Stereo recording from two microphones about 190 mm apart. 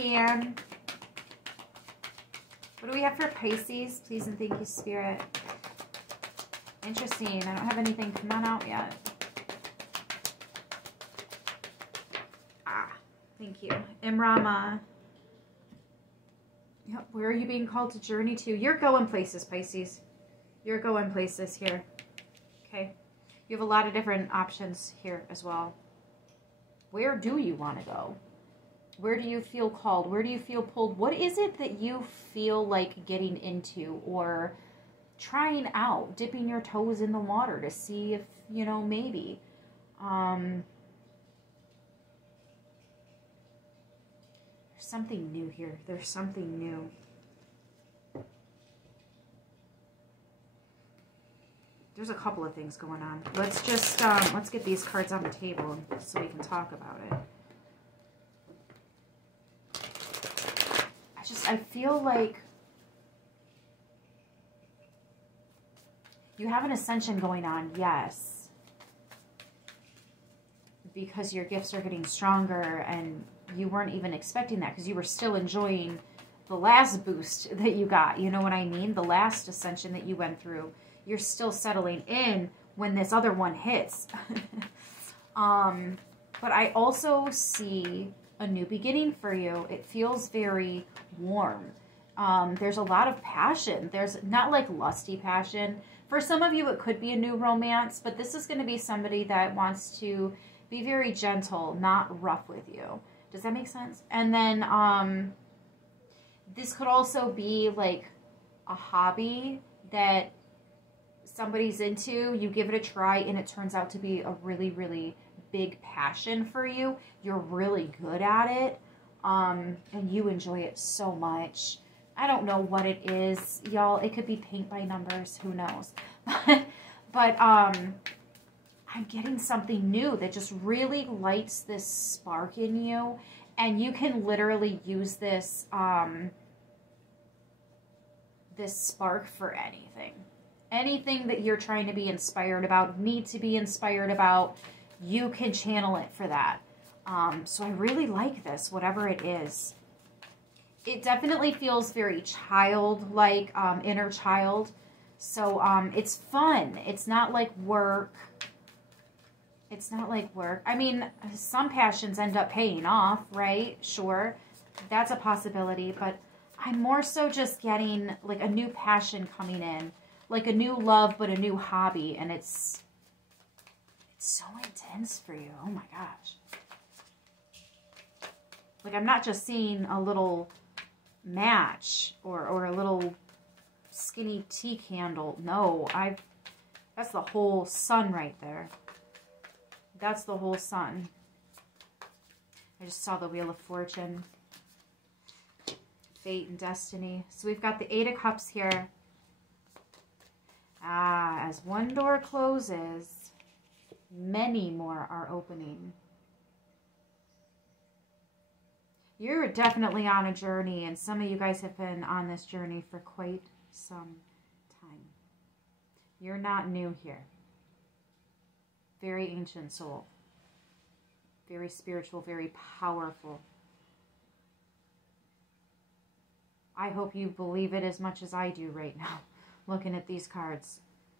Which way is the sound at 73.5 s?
15° left (ahead or behind).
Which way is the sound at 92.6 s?
15° left (ahead or behind).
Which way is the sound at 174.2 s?
15° left (ahead or behind).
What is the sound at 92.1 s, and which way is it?
Speech, 15° left (ahead or behind).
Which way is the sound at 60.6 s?
15° right (ahead or behind).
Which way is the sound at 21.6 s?
35° right (ahead or behind).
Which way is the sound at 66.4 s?
15° left (ahead or behind).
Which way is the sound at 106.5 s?
15° left (ahead or behind).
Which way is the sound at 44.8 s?
15° left (ahead or behind).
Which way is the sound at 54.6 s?
15° left (ahead or behind).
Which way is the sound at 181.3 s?
15° left (ahead or behind).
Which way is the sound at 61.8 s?
15° left (ahead or behind).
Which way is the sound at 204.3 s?
20° left (ahead or behind).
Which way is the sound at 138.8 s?
15° left (ahead or behind).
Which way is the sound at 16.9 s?
20° left (ahead or behind).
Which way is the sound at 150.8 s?
15° left (ahead or behind).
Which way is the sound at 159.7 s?
15° left (ahead or behind).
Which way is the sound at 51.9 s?
15° left (ahead or behind).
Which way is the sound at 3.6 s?
15° left (ahead or behind).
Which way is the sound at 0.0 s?
15° left (ahead or behind).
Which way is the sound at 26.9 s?
15° left (ahead or behind).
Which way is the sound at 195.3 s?
20° right (ahead or behind).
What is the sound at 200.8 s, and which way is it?
A woman's voice, 15° left (ahead or behind).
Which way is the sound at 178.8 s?
10° left (ahead or behind).